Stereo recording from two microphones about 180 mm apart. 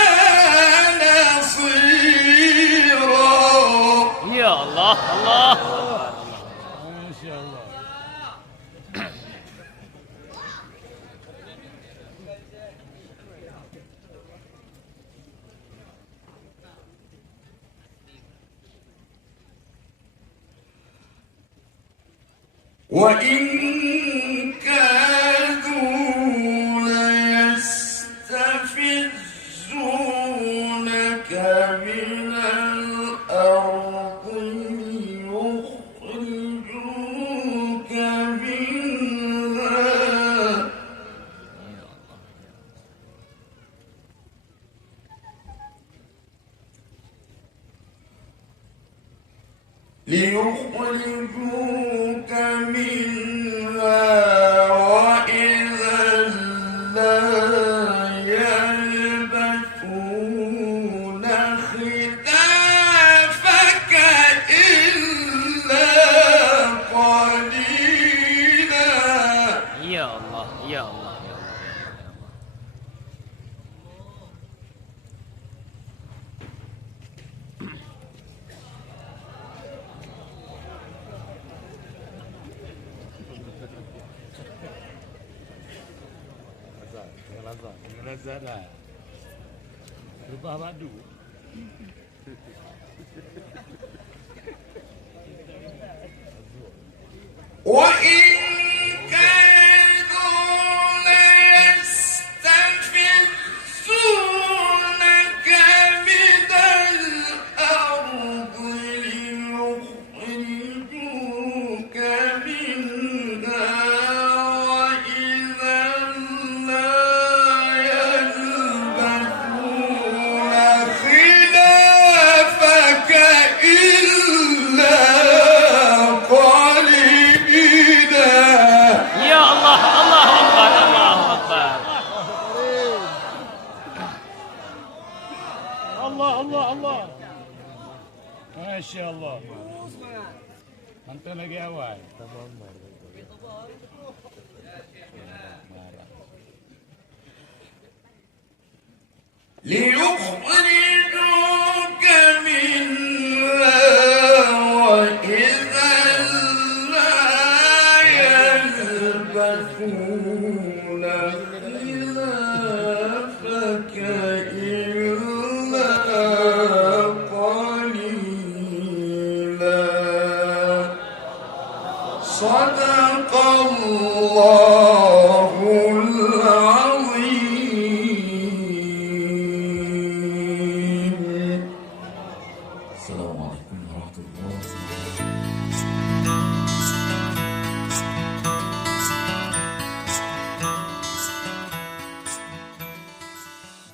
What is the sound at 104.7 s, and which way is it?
Music, 35° right (ahead or behind).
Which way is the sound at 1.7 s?
35° right (ahead or behind).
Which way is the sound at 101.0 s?
35° right (ahead or behind).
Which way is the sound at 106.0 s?
35° right (ahead or behind).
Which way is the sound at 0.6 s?
35° right (ahead or behind).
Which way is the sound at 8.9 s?
10° right (ahead or behind).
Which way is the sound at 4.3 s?
10° right (ahead or behind).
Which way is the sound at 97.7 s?
35° right (ahead or behind).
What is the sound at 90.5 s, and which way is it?
A man's voice, 35° right (ahead or behind).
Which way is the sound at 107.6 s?
35° right (ahead or behind).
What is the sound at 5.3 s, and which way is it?
Basketball bounce, centre (ahead or behind).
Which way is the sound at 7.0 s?
30° right (ahead or behind).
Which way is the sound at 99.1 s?
35° right (ahead or behind).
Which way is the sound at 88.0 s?
40° right (ahead or behind).